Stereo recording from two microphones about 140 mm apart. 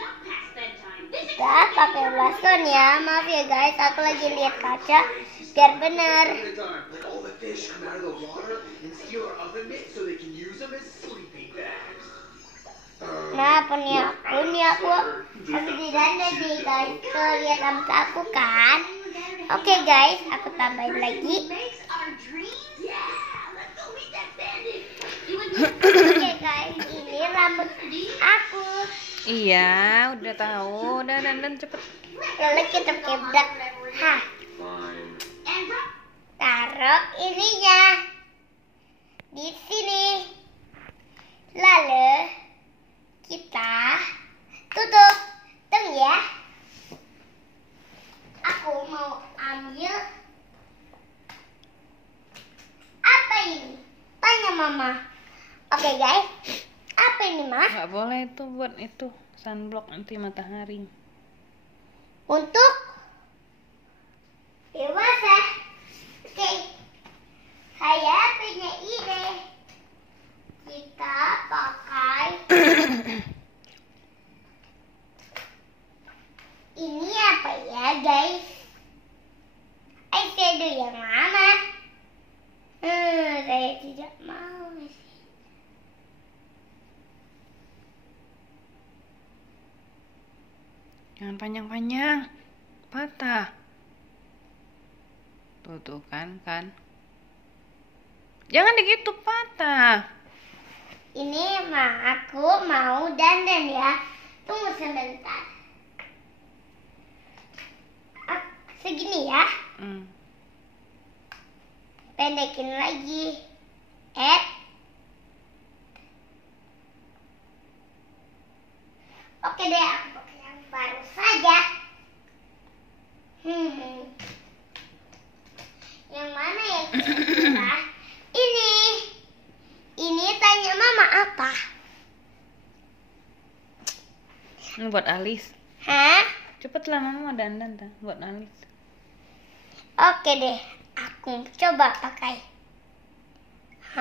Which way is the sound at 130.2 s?
Centre (ahead or behind).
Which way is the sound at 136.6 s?
30° left (ahead or behind).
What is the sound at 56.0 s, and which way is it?
Babbling, 10° left (ahead or behind).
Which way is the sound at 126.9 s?
20° left (ahead or behind).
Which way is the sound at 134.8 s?
25° left (ahead or behind).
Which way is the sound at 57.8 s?
30° left (ahead or behind).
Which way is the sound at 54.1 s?
5° left (ahead or behind).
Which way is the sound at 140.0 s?
10° right (ahead or behind).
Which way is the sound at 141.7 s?
5° right (ahead or behind).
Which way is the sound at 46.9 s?
55° left (ahead or behind).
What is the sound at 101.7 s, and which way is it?
A child's voice, 5° left (ahead or behind).